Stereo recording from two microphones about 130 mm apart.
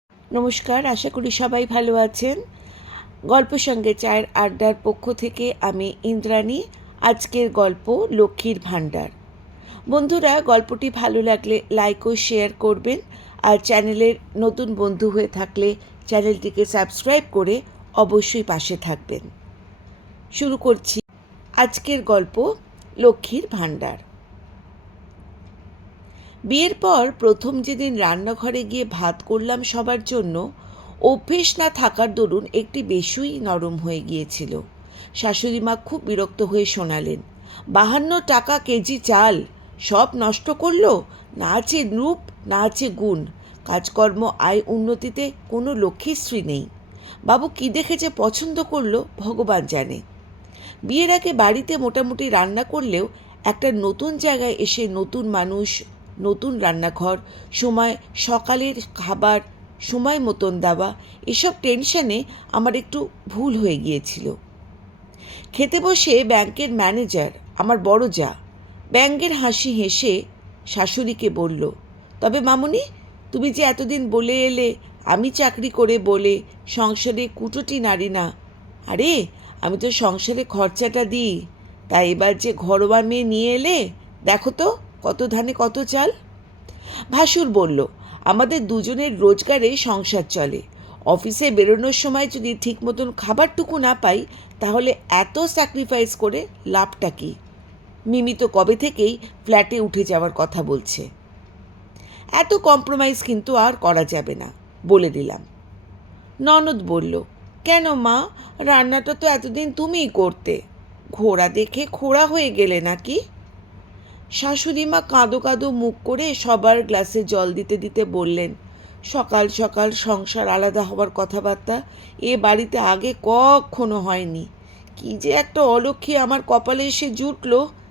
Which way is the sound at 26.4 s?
45° right (ahead or behind).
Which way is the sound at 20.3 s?
50° right (ahead or behind).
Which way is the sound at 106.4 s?
40° right (ahead or behind).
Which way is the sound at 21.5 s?
50° right (ahead or behind).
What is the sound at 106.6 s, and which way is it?
Speech, 45° right (ahead or behind).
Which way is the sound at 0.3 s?
50° right (ahead or behind).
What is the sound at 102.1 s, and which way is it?
A woman's voice, 50° right (ahead or behind).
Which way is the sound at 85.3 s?
50° right (ahead or behind).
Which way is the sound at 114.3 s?
45° right (ahead or behind).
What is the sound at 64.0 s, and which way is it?
A woman's voice, 50° right (ahead or behind).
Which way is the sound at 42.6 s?
45° right (ahead or behind).